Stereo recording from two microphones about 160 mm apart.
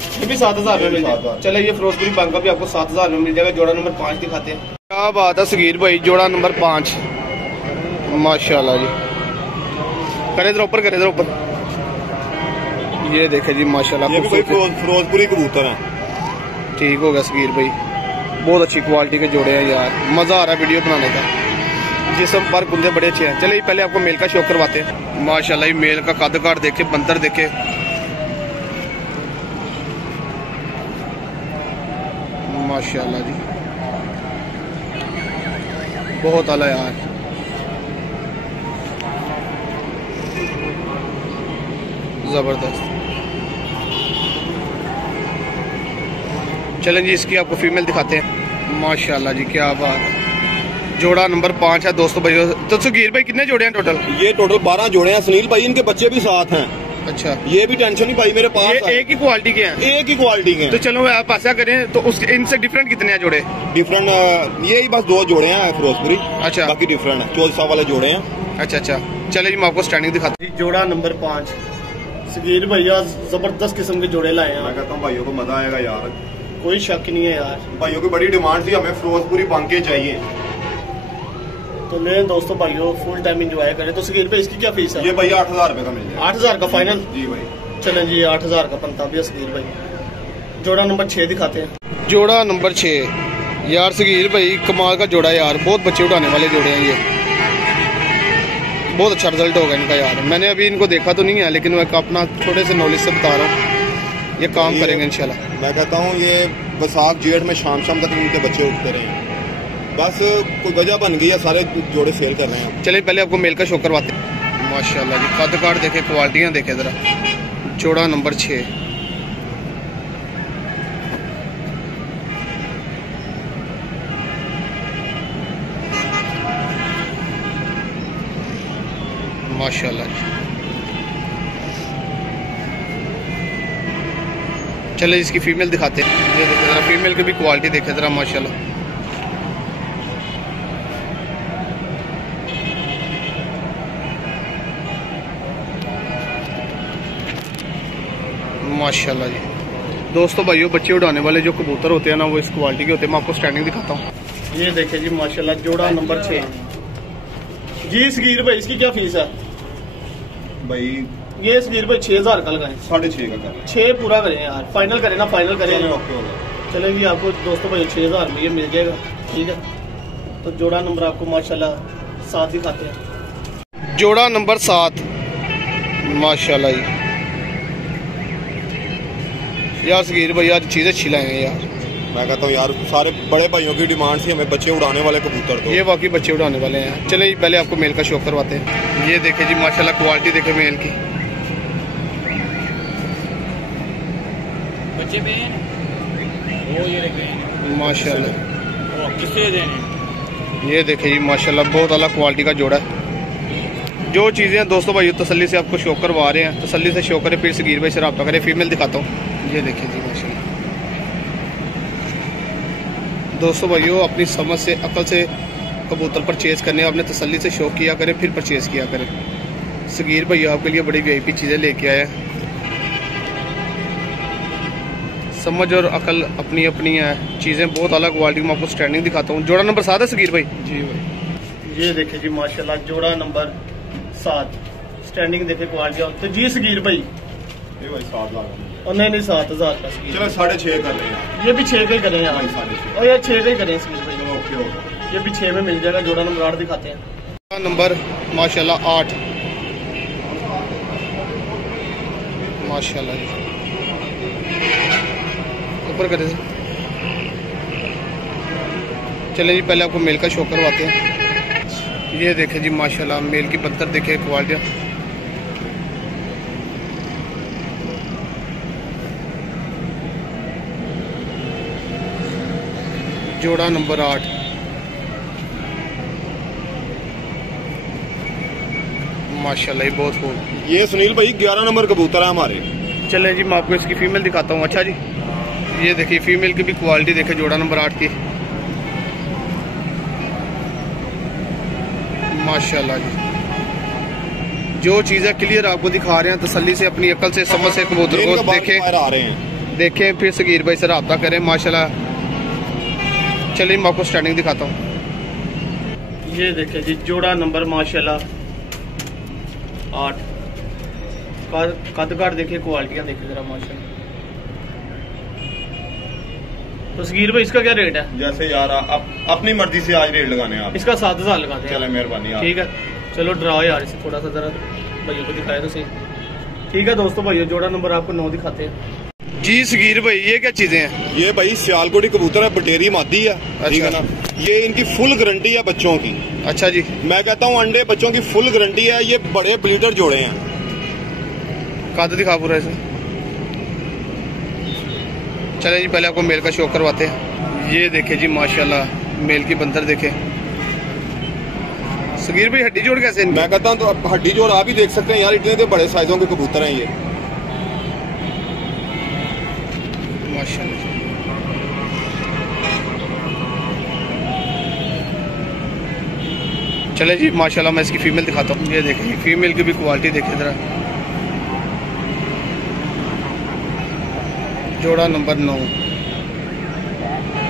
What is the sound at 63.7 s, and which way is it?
A man's voice, 55° right (ahead or behind).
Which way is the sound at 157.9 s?
15° right (ahead or behind).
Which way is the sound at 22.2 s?
10° right (ahead or behind).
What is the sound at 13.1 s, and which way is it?
Speech, 15° right (ahead or behind).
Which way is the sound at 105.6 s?
50° right (ahead or behind).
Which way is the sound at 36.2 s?
10° right (ahead or behind).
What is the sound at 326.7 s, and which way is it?
A man's voice, 15° right (ahead or behind).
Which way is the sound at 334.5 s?
50° right (ahead or behind).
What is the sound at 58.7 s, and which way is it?
Speech, 10° right (ahead or behind).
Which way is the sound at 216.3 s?
10° right (ahead or behind).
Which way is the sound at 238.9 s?
15° right (ahead or behind).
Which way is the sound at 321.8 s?
25° right (ahead or behind).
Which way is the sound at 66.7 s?
55° right (ahead or behind).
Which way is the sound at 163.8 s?
25° right (ahead or behind).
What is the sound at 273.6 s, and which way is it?
Speech, 5° right (ahead or behind).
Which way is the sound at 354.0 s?
40° right (ahead or behind).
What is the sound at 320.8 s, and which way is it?
Speech, centre (ahead or behind).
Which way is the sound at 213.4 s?
5° right (ahead or behind).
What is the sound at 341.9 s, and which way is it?
Speech, 10° right (ahead or behind).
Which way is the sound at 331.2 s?
40° right (ahead or behind).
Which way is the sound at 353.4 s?
35° right (ahead or behind).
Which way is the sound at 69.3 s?
5° right (ahead or behind).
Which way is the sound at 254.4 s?
65° right (ahead or behind).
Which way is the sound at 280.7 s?
50° right (ahead or behind).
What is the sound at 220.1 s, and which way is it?
Speech, 10° right (ahead or behind).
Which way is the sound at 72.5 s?
30° right (ahead or behind).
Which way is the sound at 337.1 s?
50° right (ahead or behind).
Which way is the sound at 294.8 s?
10° right (ahead or behind).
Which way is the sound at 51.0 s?
Centre (ahead or behind).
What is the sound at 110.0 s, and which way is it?
A man's voice, 50° right (ahead or behind).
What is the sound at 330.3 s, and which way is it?
Speech, centre (ahead or behind).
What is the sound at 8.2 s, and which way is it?
Speech, 10° right (ahead or behind).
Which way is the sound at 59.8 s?
45° right (ahead or behind).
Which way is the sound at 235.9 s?
15° right (ahead or behind).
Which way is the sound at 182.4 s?
50° right (ahead or behind).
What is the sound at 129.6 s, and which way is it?
Speech, centre (ahead or behind).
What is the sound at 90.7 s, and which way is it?
A man's voice, 25° right (ahead or behind).